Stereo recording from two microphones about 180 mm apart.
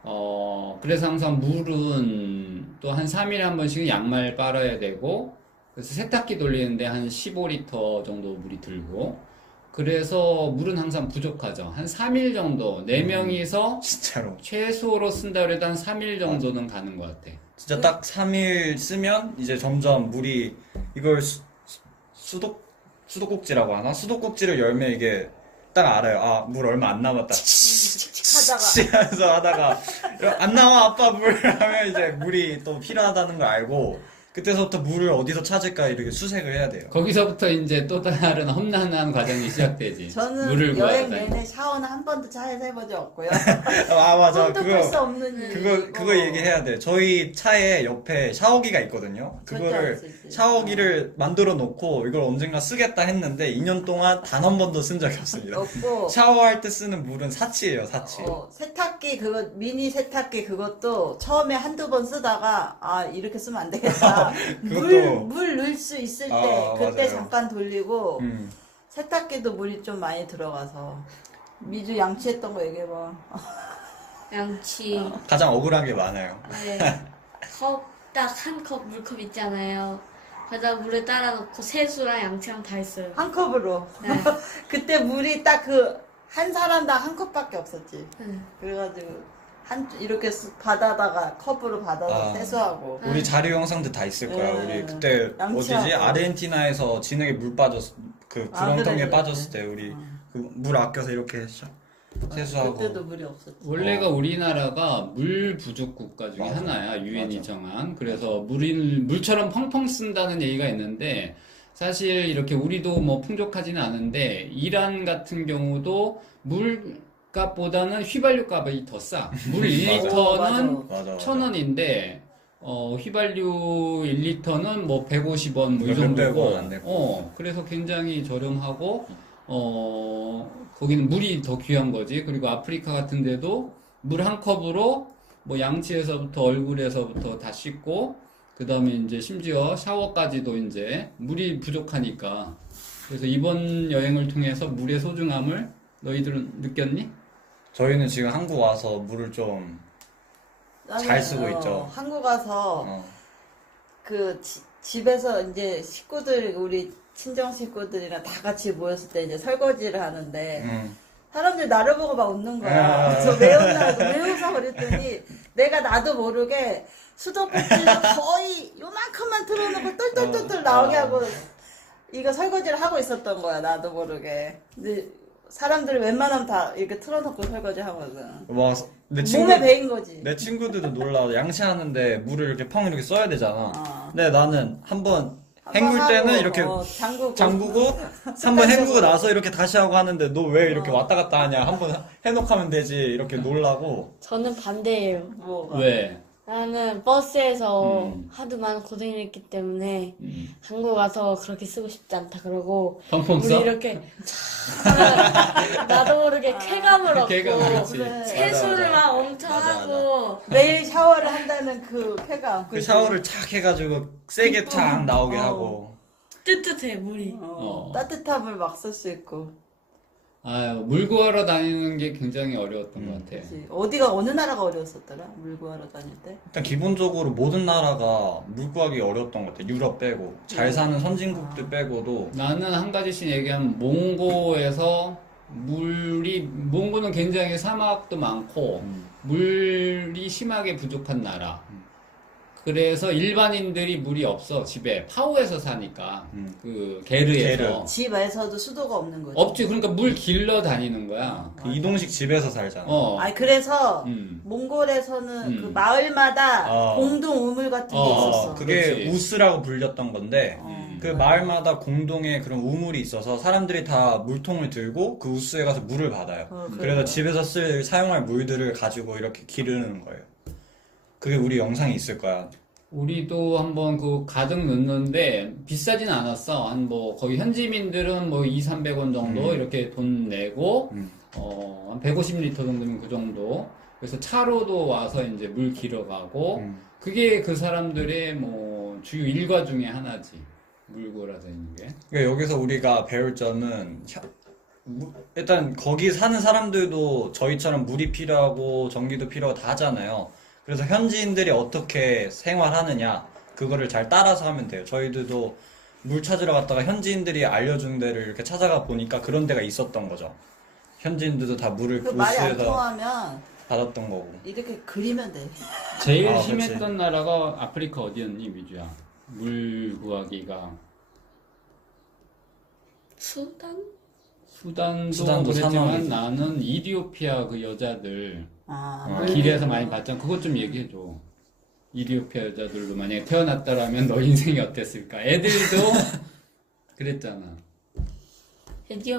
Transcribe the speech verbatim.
어, 그래서 항상 물은 또 한 삼 일에 한 번씩은 양말 빨아야 되고, 그래서 세탁기 돌리는데 한 십오 리터 정도 물이 들고, 그래서 물은 항상 부족하죠. 한 삼 일 정도, 네 명이서 음, 진짜로 최소로 쓴다 그래도 한 삼 일 정도는 맞아. 가는 것 같아. 진짜 딱 삼 일 쓰면 이제 점점 물이, 이걸 수, 수도, 수도꼭지라고 하나? 수도꼭지를 열면 이게 딱 알아요. 아, 물 얼마 안 남았다. 하다가 하면서 하다가 안 나와 아빠 물 하면 이제 물이 또 필요하다는 걸 알고, 그때서부터 물을 어디서 찾을까 이렇게 수색을 해야 돼요. 거기서부터 이제 또 다른 험난한 과정이 시작되지. 저는 물을 여행 내내 샤워는 한 번도 차에서 해본 적 없고요. 아 맞아. 그거 수 없는 그거 그거 얘기해야 돼. 저희 차에 옆에 샤워기가 있거든요. 그거를 샤워기를 만들어 놓고 이걸 언젠가 쓰겠다 했는데 이 년 동안 단 한 번도 쓴 적이 없습니다. 없고 샤워할 때 쓰는 물은 사치예요, 사치. 어, 세탁기 그거 미니 세탁기 그것도 처음에 한두 번 쓰다가 아 이렇게 쓰면 안 되겠다. 물, 물 넣을 수 있을 때 아, 그때 맞아요. 잠깐 돌리고 음. 세탁기도 물이 좀 많이 들어가서. 미주 양치했던 거 얘기해봐. 양치 어. 가장 억울한 게 많아요. 네. 컵 딱 한 컵 물컵 있잖아요. 거기다 물을 따라 놓고 세수랑 양치랑 다 했어요. 한 컵으로. 네. 그때 물이 딱 그 한 사람당 한 컵밖에 없었지. 네. 그래가지고 한, 이렇게 받아다가 컵으로 받아서 아, 세수하고. 우리 자료 영상들 다 있을 거야. 네, 우리 그때 양치하고. 어디지? 아르헨티나에서 진흙에 물 빠졌, 그 구렁텅이에 아, 그래, 빠졌을 그래. 때 우리 아. 그 물 아껴서 이렇게 세수하고. 그때도 물이 없었지. 원래가 어. 우리나라가 물 부족 국가 중에 맞아. 하나야. 유엔이 맞아. 정한. 그래서 물을, 물처럼 펑펑 쓴다는 얘기가 있는데, 사실 이렇게 우리도 뭐 풍족하지는 않은데, 이란 같은 경우도 물, 값보다는 휘발유 값이 더 싸. 물 일 리터는 천 원인데, 어, 휘발유 일 리터는 뭐 백오십 원 뭐 이 정도고, 어, 그래서 굉장히 저렴하고, 어, 거기는 물이 더 귀한 거지. 그리고 아프리카 같은 데도 물 한 컵으로 뭐 양치에서부터 얼굴에서부터 다 씻고, 그 다음에 이제 심지어 샤워까지도 이제 물이 부족하니까. 그래서 이번 여행을 통해서 물의 소중함을 너희들은 느꼈니? 저희는 지금 한국 와서 물을 좀 잘 쓰고 어, 있죠. 한국 와서 어. 그 지, 집에서 이제 식구들 우리 친정 식구들이랑 다 같이 모였을 때 이제 설거지를 하는데 음. 사람들이 나를 보고 막 웃는 거야. 아. 그래서 왜 웃나 왜 웃어 그랬더니 내가 나도 모르게 수도꼭지를 거의 요만큼만 틀어놓고 똘똘똘똘 나오게 하고 이거 설거지를 하고 있었던 거야, 나도 모르게. 근데 사람들이 웬만하면 다 이렇게 틀어놓고 설거지 하거든. 와, 내 친구, 몸에 배인 거지. 내 친구들도 놀라. 양치하는데 물을 이렇게 펑 이렇게 써야 되잖아. 어. 근데 나는 한번 헹굴 때는 하고, 이렇게 어, 잠그고, 잠그고 삼 번 헹구고 나서 이렇게 다시 하고 하는데 너 왜 이렇게 어. 왔다 갔다 하냐. 한번 해놓고 하면 되지. 이렇게 놀라고. 저는 반대예요. 뭐. 왜? 나는 버스에서 음. 하도 많은 고생을 했기 때문에 음. 한국 와서 그렇게 쓰고 싶지 않다 그러고 펑펑 써? 우리 이렇게 나도 모르게 쾌감을 얻고 그래. 세수를 막 엄청 맞아, 하고 맞아. 매일 샤워를 한다는 그 쾌감. 그 샤워를 착 해가지고 세게 착 나오게 어. 하고 뜨뜻해 물이. 어. 어. 따뜻한 물 막 쓸 수 있고. 아, 물 구하러 다니는 게 굉장히 어려웠던 음, 것 같아. 그치. 어디가 어느 나라가 어려웠었더라? 물 구하러 다닐 때? 일단 기본적으로 모든 나라가 물 구하기 어려웠던 것 같아. 유럽 빼고 잘 사는 선진국들 아. 빼고도. 나는 한 가지씩 얘기하면 몽고에서 물이 몽고는 굉장히 사막도 많고 음. 물이 심하게 부족한 나라. 음. 그래서 일반인들이 물이 없어. 집에 파오에서 사니까 음. 그 게르에서 게르. 집에서도 수도가 없는 거지. 없지. 그러니까 물 길러 다니는 거야. 그 이동식 집에서 살잖아. 어. 아니 그래서 음. 몽골에서는 음. 그 마을마다 어. 공동 우물 같은 게 어. 있었어. 그게 그렇지. 우스라고 불렸던 건데 음. 그 마을마다 공동의 그런 우물이 있어서 사람들이 다 물통을 들고 그 우스에 가서 물을 받아요. 어, 그래서 집에서 쓸 사용할 물들을 가지고 이렇게 기르는 거예요. 그게 우리 영상이 있을 거야. 우리도 한번 그 가득 넣는데 비싸진 않았어. 한 뭐 거의 현지민들은 뭐 이삼백 원 정도 음. 이렇게 돈 내고 음. 어, 한 백오십 리터 정도면 그 정도. 그래서 차로도 와서 이제 물 길어가고 음. 그게 그 사람들의 뭐 주요 일과 중에 하나지. 물 구하러 다니는 게. 그러니까 여기서 우리가 배울 점은 일단 거기 사는 사람들도 저희처럼 물이 필요하고 전기도 필요하고 다 하잖아요. 그래서 현지인들이 어떻게 생활하느냐 그거를 잘 따라서 하면 돼요. 저희들도 물 찾으러 갔다가 현지인들이 알려준 데를 이렇게 찾아가 보니까 그런 데가 있었던 거죠. 현지인들도 다 물을 그 말이 안 통하면 받았던 거고. 이렇게 그리면 돼. 제일 아, 심했던 그치. 나라가 아프리카 어디였니, 미주야? 물 구하기가 수단? 수단도, 수단도 그랬지만 산업이지. 나는 이디오피아 그 여자들 아, 길에서 많이 봤잖아. 그것 좀 얘기해줘. 이디오피아 여자들도 만약에 태어났다라면 너 인생이 어땠을까? 애들도 그랬잖아.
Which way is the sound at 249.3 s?
45° right (ahead or behind).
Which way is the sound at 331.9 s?
45° right (ahead or behind).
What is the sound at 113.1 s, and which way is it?
Speech, 45° right (ahead or behind).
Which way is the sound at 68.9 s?
15° right (ahead or behind).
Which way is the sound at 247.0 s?
45° right (ahead or behind).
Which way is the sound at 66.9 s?
20° right (ahead or behind).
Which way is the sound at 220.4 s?
45° right (ahead or behind).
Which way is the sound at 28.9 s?
55° right (ahead or behind).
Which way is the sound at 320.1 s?
40° right (ahead or behind).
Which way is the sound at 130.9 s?
45° right (ahead or behind).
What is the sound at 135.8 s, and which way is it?
Speech, 45° right (ahead or behind).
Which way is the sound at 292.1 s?
55° right (ahead or behind).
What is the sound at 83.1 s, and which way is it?
A woman's voice, 15° right (ahead or behind).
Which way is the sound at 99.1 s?
60° right (ahead or behind).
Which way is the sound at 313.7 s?
60° right (ahead or behind).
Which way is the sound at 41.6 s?
15° right (ahead or behind).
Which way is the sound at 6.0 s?
45° right (ahead or behind).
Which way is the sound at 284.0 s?
45° right (ahead or behind).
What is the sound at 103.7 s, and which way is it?
A man's voice, 45° right (ahead or behind).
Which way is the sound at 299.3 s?
50° right (ahead or behind).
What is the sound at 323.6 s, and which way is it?
Speech, 50° right (ahead or behind).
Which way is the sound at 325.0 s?
55° right (ahead or behind).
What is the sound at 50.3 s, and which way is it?
Speech, 60° right (ahead or behind).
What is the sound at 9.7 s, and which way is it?
A man's voice, 45° right (ahead or behind).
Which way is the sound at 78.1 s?
50° right (ahead or behind).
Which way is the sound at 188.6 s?
55° right (ahead or behind).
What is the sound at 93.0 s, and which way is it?
A man's voice, 55° right (ahead or behind).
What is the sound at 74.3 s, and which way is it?
A woman's voice, 50° right (ahead or behind).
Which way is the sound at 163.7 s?
60° right (ahead or behind).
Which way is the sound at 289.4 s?
45° right (ahead or behind).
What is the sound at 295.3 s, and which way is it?
A man's voice, 50° right (ahead or behind).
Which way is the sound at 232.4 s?
45° right (ahead or behind).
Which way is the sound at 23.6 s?
55° right (ahead or behind).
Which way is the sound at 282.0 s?
45° right (ahead or behind).